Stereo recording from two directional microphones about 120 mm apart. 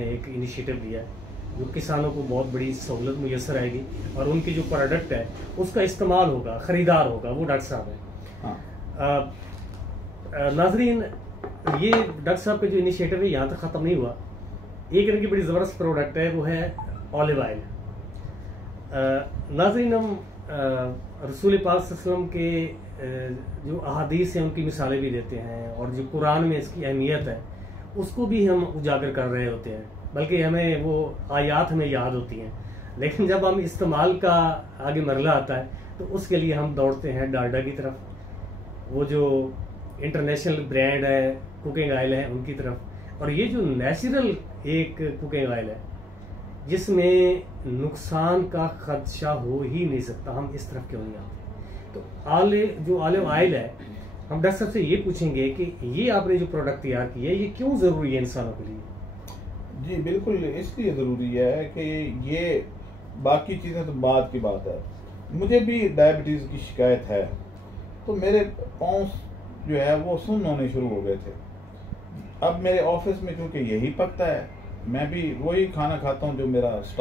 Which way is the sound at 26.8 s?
20° right (ahead or behind).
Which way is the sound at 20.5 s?
20° right (ahead or behind).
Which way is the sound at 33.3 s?
20° right (ahead or behind).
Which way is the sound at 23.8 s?
25° right (ahead or behind).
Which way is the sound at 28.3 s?
20° right (ahead or behind).